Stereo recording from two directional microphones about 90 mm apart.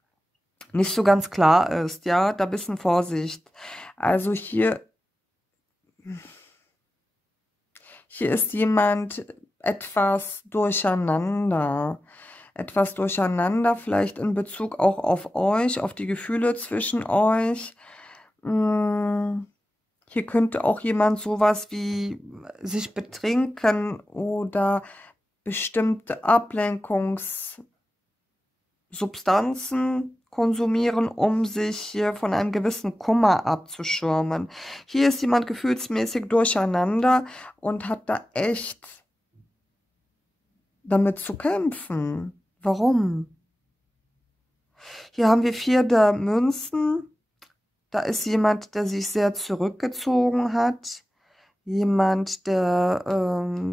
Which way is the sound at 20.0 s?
15° left (ahead or behind).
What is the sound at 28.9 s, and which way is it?
Speech, 5° left (ahead or behind).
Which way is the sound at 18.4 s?
25° left (ahead or behind).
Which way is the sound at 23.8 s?
25° left (ahead or behind).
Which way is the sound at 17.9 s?
10° left (ahead or behind).